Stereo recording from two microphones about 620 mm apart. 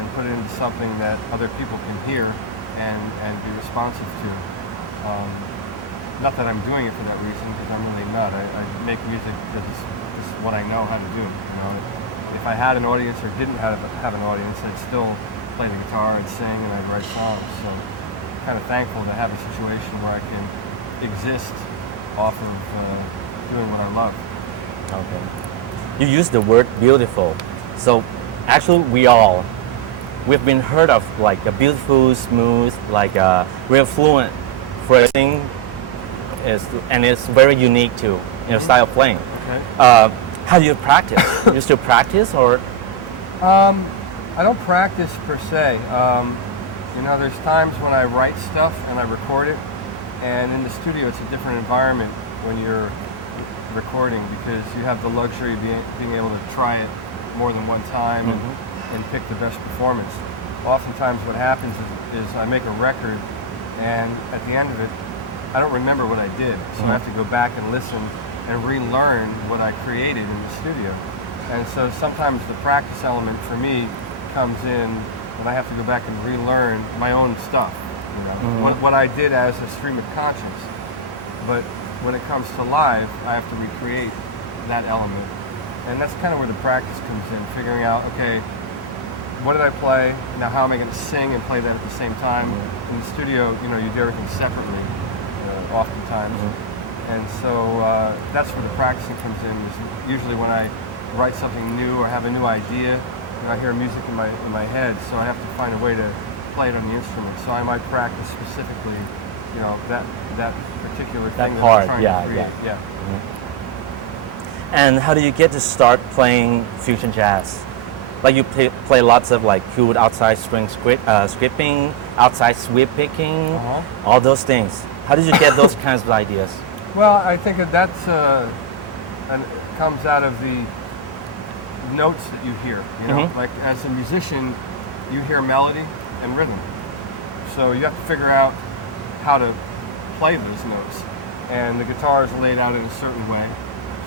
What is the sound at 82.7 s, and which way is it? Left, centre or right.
Speech, left.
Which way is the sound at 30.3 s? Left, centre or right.
Right.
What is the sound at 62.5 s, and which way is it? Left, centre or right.
Speech, left.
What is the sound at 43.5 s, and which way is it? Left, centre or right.
Speech, left.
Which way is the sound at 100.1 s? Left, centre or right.
Left.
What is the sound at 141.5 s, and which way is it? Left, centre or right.
Speech, left.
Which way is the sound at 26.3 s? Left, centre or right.
Right.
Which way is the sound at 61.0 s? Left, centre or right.
Left.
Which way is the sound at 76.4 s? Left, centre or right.
Left.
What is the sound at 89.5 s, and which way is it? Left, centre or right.
Speech, left.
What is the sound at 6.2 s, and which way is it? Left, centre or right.
Speech, left.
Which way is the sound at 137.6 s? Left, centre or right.
Left.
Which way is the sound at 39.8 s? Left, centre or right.
Right.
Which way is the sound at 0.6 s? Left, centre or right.
Left.